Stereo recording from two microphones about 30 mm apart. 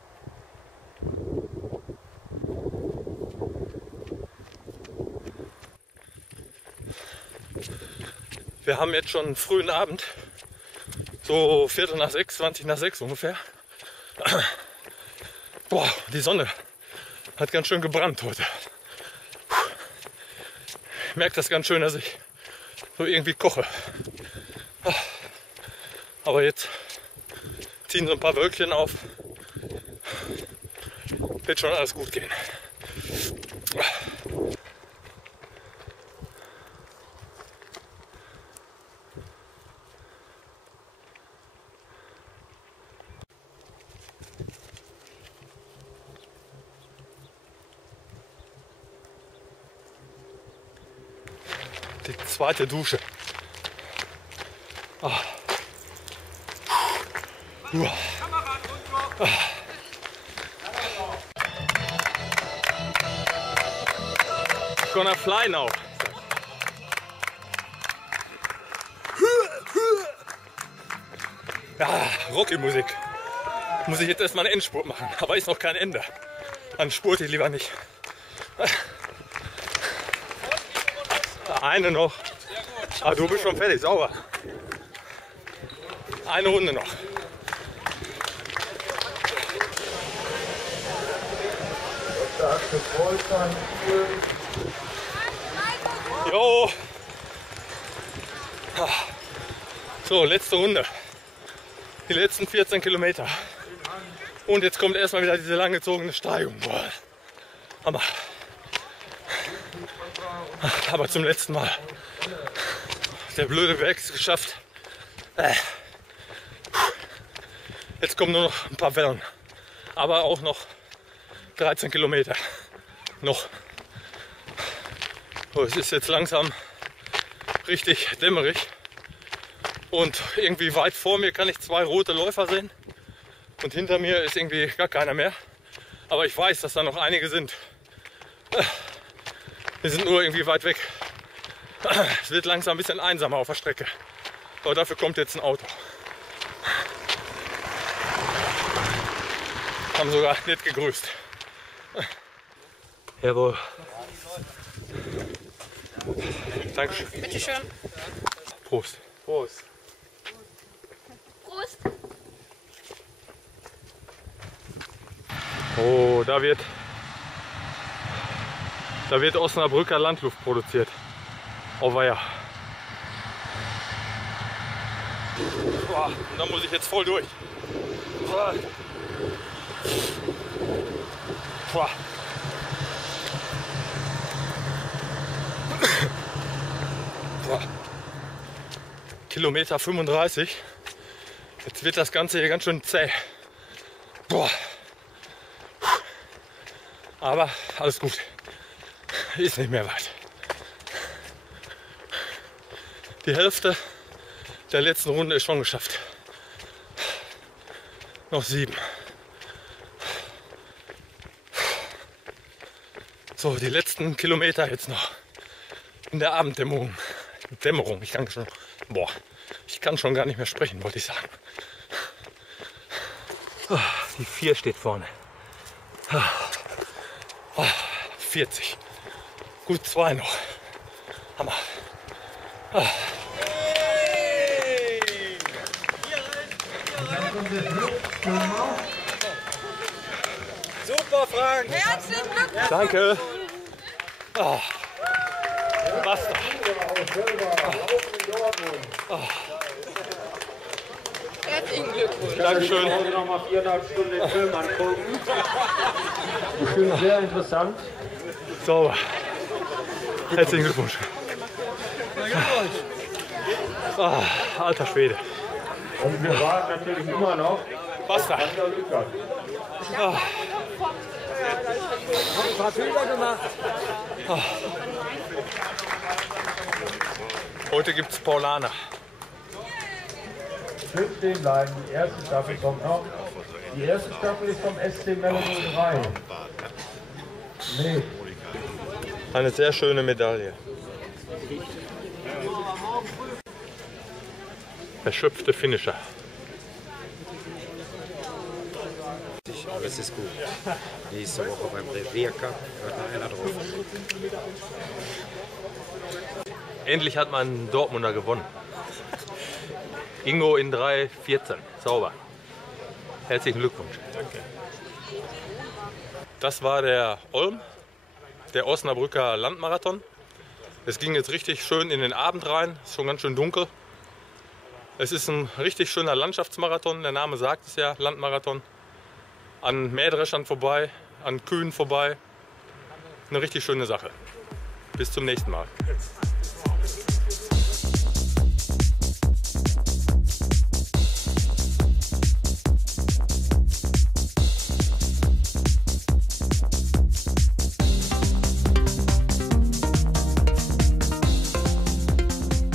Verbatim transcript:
Wir haben jetzt schon einen frühen Abend, so Viertel nach sechs, zwanzig nach sechs ungefähr. Boah, die Sonne hat ganz schön gebrannt heute. Ich merke das ganz schön, dass ich so irgendwie koche. Aber jetzt ziehen so ein paar Wölkchen auf. Wird schon alles gut gehen. Die zweite Dusche. Ah. Puh. Ah. Gonna fly now. Ja, Rocky-Musik. Muss ich jetzt erstmal einen Endspurt machen, aber ist noch kein Ende. Dann spurte ich lieber nicht. Eine noch. Ah, du bist schon fertig, sauber. Eine Runde noch. Jo. So, letzte Runde. Die letzten vierzehn Kilometer. Und jetzt kommt erstmal wieder diese langgezogene Steigung. Boah. Aber, aber zum letzten Mal. Der blöde Berg ist geschafft. Jetzt kommen nur noch ein paar Wellen. Aber auch noch dreizehn Kilometer. Noch. So, es ist jetzt langsam richtig dämmerig. Und irgendwie weit vor mir kann ich zwei rote Läufer sehen. Und hinter mir ist irgendwie gar keiner mehr. Aber ich weiß, dass da noch einige sind. Wir sind nur irgendwie weit weg. Es wird langsam ein bisschen einsamer auf der Strecke. Aber dafür kommt jetzt ein Auto. Haben sogar nett gegrüßt. Jawohl. Dankeschön. Bitteschön. Prost. Prost. Prost. Oh, da wird, da wird Osnabrücker Landluft produziert. Oh weia. Boah, und da muss ich jetzt voll durch. Boah. Boah. Boah. Kilometer fünfunddreißig. Jetzt wird das Ganze hier ganz schön zäh. Boah. Aber alles gut. Ist nicht mehr weit. Die Hälfte der letzten Runde ist schon geschafft. Noch sieben. So, die letzten Kilometer jetzt noch. In der Abenddämmerung. Dämmerung. Ich kann schon, boah, ich kann schon gar nicht mehr sprechen, wollte ich sagen. Die vier steht vorne. vierzig. Gut zwei noch. Hammer. Super, Frank. Herzlichen Glückwunsch. Danke. Oh. Basta. Oh. Herzlichen Glückwunsch. Dankeschön. Ich noch mal viereinhalb Stunden den Film angucken. Bestimmt sehr interessant. Sauber. Herzlichen Glückwunsch. Oh, alter Schwede. Und wir warten natürlich immer noch. Basta. Oh. Ein paar Fehler gemacht. Oh. Heute gibt es Paulaner. Schön stehen bleiben. Die erste Staffel kommt noch. Die erste Staffel ist vom S C Melbourne drei. Nee. Eine sehr schöne Medaille. Erschöpfte Finisher. Das ist gut. Nächste Woche beim Revier Cup hört noch einer drauf. Endlich hat man einen Dortmunder gewonnen. Ingo in drei vierzehn. Sauber. Herzlichen Glückwunsch. Danke. Das war der Olm, der Osnabrücker Landmarathon. Es ging jetzt richtig schön in den Abend rein. Es ist schon ganz schön dunkel. Es ist ein richtig schöner Landschaftsmarathon. Der Name sagt es ja, Landmarathon. An Mähdreschern vorbei, an Kühen vorbei. Eine richtig schöne Sache. Bis zum nächsten Mal.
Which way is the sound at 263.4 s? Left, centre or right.
Centre.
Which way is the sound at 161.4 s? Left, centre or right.
Centre.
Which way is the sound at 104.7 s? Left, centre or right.
Centre.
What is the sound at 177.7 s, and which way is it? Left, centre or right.
Vehicle, centre.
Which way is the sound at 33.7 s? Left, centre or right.
Centre.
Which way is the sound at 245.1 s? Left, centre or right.
Right.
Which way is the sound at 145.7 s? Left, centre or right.
Centre.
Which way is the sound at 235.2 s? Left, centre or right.
Right.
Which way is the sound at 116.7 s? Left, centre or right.
Centre.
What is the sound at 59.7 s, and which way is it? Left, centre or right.
Run, centre.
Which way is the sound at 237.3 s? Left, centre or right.
Right.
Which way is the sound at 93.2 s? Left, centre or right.
Right.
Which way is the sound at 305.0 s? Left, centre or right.
Centre.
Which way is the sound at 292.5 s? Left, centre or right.
Centre.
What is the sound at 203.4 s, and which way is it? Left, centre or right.
Speech, centre.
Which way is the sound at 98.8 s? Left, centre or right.
Centre.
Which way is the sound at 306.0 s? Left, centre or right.
Centre.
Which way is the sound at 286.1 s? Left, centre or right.
Centre.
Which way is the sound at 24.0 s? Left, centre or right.
Centre.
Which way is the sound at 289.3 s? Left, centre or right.
Centre.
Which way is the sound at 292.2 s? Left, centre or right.
Centre.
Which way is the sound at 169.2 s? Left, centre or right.
Centre.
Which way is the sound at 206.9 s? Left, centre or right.
Centre.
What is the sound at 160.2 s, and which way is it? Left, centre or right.
Bee, centre.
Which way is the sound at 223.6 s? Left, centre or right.
Centre.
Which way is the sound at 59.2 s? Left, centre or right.
Centre.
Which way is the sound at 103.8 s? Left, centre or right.
Centre.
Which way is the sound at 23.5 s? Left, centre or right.
Right.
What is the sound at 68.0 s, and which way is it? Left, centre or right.
Crowd, right.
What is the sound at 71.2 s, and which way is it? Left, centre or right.
Speech, centre.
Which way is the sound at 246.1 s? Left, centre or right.
Right.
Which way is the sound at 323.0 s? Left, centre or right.
Centre.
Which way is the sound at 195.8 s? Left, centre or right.
Centre.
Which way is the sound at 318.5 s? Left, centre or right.
Centre.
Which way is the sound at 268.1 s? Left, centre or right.
Centre.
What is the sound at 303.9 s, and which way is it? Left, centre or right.
Speech, centre.